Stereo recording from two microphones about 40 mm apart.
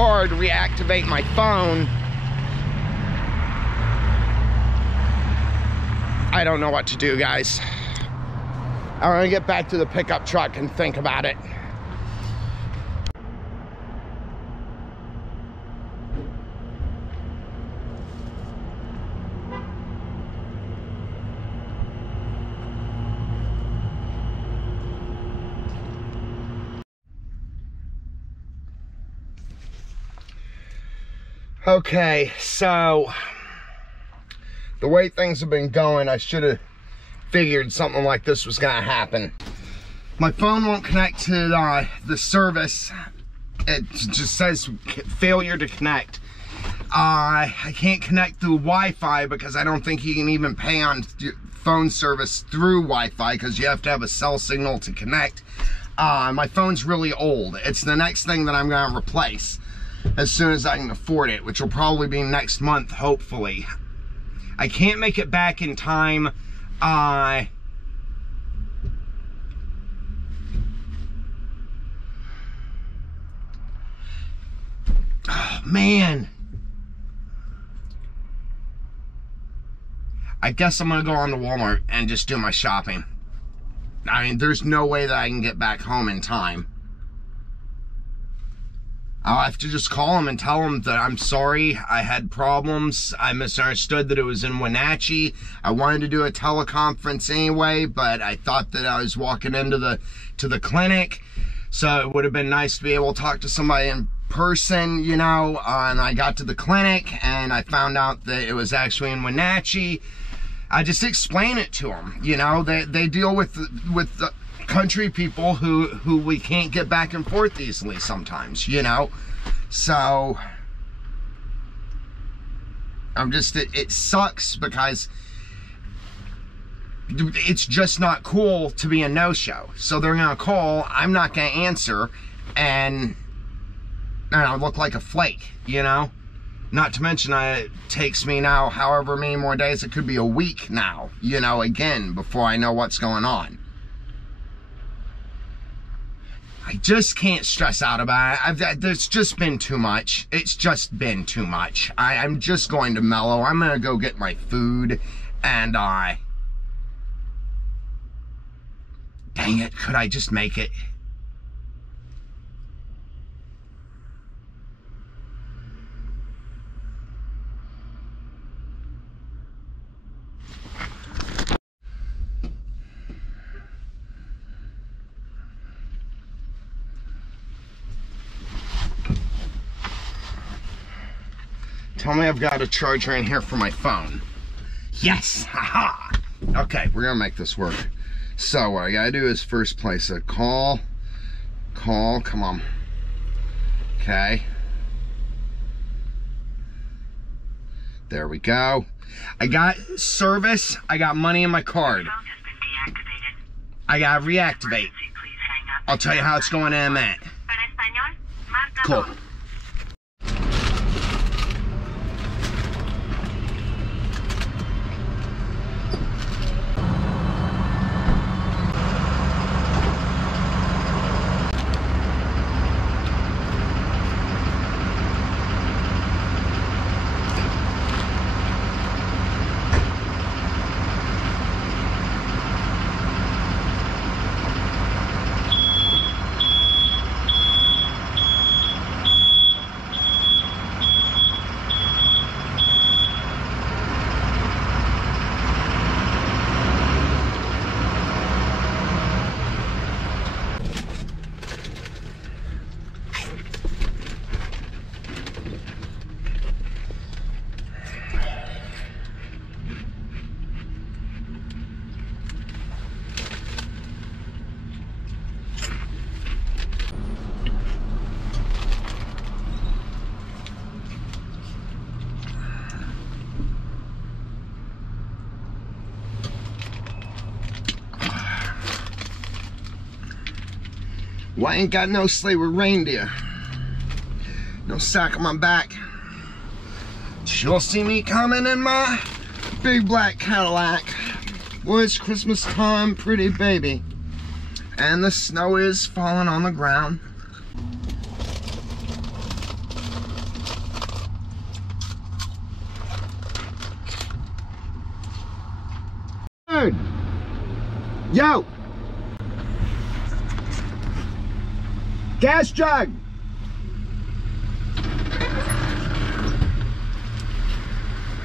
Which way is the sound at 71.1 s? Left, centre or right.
Left.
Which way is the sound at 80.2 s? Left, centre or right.
Left.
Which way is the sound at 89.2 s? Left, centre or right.
Left.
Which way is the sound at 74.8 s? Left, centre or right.
Left.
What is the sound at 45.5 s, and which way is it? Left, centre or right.
Speech, left.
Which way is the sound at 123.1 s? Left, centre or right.
Left.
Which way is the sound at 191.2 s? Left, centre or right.
Left.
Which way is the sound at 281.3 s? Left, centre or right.
Left.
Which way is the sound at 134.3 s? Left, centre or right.
Left.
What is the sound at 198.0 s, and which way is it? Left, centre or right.
Speech, left.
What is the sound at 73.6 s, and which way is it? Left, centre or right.
Vehicle, left.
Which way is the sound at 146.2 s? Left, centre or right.
Left.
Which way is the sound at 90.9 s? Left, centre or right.
Left.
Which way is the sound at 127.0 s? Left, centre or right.
Left.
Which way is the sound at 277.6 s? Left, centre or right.
Left.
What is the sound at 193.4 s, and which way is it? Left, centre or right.
Vehicle, left.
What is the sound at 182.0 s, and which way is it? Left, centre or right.
Speech, centre.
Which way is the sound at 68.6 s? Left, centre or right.
Left.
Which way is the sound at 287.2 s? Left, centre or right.
Left.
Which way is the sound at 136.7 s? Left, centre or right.
Left.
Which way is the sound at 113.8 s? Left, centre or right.
Left.